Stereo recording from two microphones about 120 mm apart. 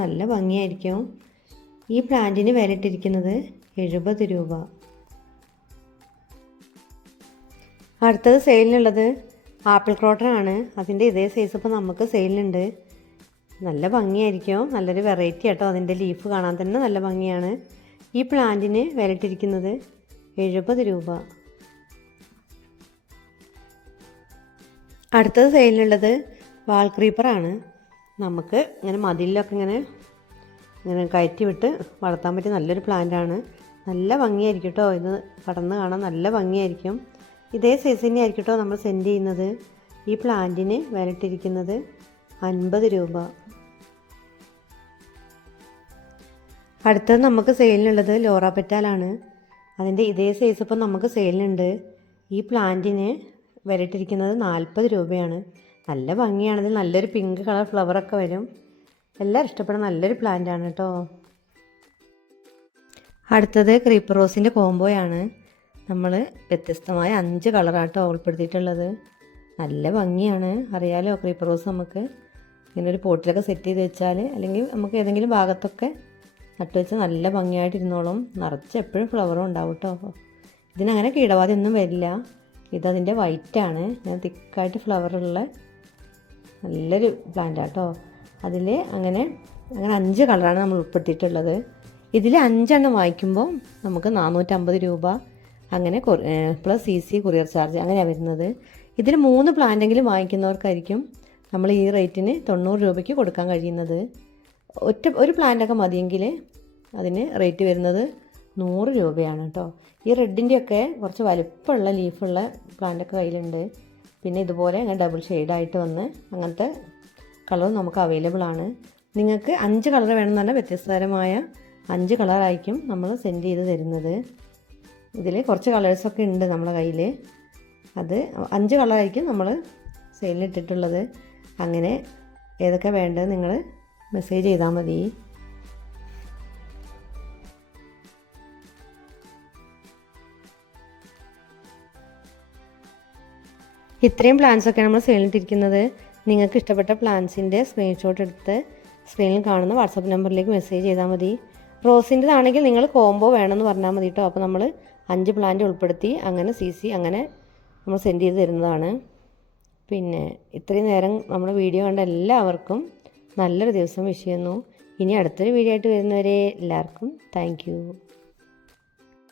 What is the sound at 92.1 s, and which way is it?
A woman's voice, 65° left (ahead or behind).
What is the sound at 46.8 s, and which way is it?
A woman's voice, 90° left.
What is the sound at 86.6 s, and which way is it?
A woman's voice, 55° left (ahead or behind).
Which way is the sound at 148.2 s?
90° left.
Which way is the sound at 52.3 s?
55° left (ahead or behind).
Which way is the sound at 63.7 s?
90° left.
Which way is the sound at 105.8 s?
60° left (ahead or behind).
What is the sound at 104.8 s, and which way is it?
A woman's voice, 70° left (ahead or behind).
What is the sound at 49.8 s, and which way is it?
A woman's voice, 55° left (ahead or behind).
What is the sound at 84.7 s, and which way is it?
Speech, 50° left (ahead or behind).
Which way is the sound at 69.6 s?
75° left (ahead or behind).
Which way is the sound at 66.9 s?
90° left.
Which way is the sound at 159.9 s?
90° left.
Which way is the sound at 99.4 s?
75° left (ahead or behind).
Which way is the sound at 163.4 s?
85° left.